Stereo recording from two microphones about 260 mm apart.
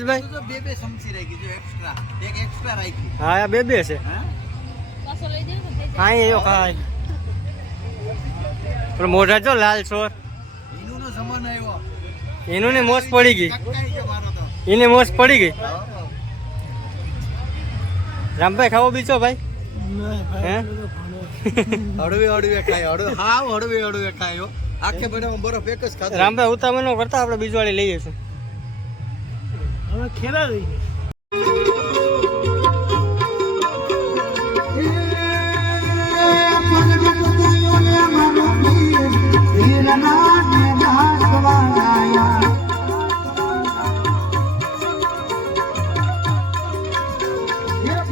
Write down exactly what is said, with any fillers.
ભાઈ તો બે બે સમસી રાખી જો એક્સ્ટ્રા એક એક્સ્ટ્રા રાખી હા આ બે બે છે હા પાછો લઈ દેજો હા એયો ખાય પણ મોઢા જો લાલ છોર એનું નો સમાન આવ્યો એનું ને મોસ પડી ગઈ કક્કાઈ છે મારો તો એને મોસ પડી ગઈ રામભાઈ ખાવો બીજો ભાઈ હે હળવે હળવે ખાય હળવે હાવ હળવે હળવે ખાયો આખે બરાબર બરફ એક જ ખાતો રામભાઈ ઉતામનો કરતા આપણે બીજવાળી લઈએ છીએ હવે ખેલા રહી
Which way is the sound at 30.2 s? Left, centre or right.
Centre.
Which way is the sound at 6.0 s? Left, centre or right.
Centre.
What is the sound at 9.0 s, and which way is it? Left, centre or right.
Speech, centre.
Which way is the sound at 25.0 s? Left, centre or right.
Left.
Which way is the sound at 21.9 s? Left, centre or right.
Left.